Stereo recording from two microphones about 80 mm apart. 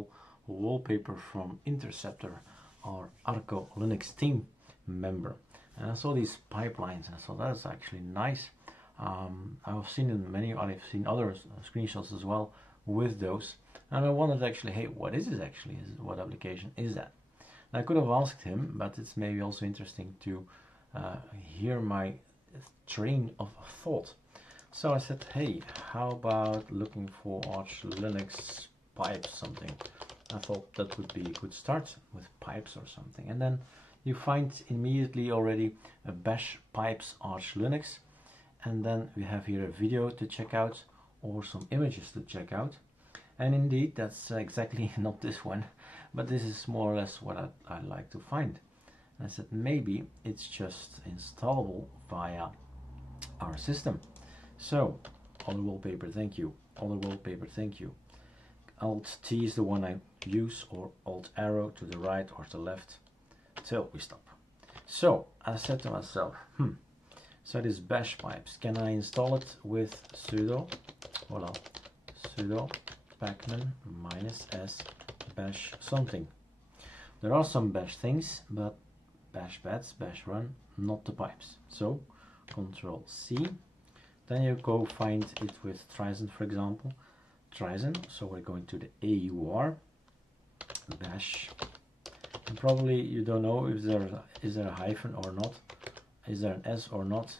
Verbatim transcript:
wallpaper from Interceptor, our Arco Linux team member. And I saw these pipelines and I thought that's actually nice. Um, I've seen in many, I've seen other screenshots as well with those. And I wondered actually, hey, what is this actually? Is, what application is that? And I could have asked him, but it's maybe also interesting to uh, hear my train of thought. So I said, hey, how about looking for Arch Linux pipes something? I thought that would be a good start with pipes or something. And then you find immediately already a bash pipes Arch Linux. And then we have here a video to check out or some images to check out. And indeed, that's exactly not this one, but this is more or less what I, I like to find. And I said maybe it's just installable via our system. So, other wallpaper, thank you. Other wallpaper, thank you. Alt T is the one I use, or Alt arrow to the right or to the left till we stop. So I said to myself, hmm, so this bash pipes, can I install it with sudo, voila, sudo pacman minus s bash something. There are some bash things, but bash bats, bash run, not the pipes. So control C, then you go find it with Trizen, for example. Trizen, so we're going to the A U R, bash, and probably you don't know if there is there a hyphen or not, is there an S or not,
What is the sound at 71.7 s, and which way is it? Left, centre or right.
Typing, centre.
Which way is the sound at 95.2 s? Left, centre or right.
Centre.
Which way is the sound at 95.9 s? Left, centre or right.
Centre.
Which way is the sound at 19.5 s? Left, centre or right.
Centre.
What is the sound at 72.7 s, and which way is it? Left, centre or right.
Speech, right.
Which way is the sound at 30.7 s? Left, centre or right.
Centre.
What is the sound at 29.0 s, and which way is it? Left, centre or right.
Speech, centre.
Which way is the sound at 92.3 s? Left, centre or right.
Centre.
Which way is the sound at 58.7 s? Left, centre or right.
Centre.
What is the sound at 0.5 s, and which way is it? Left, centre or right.
Speech, centre.